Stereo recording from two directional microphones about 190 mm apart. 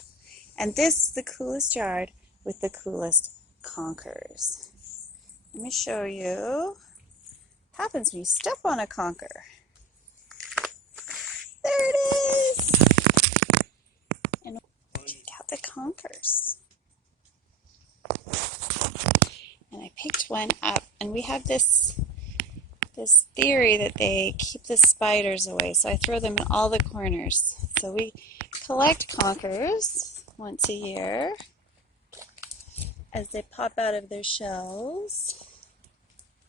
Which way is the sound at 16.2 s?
10° left (ahead or behind).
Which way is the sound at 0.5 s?
Centre (ahead or behind).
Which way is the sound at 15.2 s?
10° left (ahead or behind).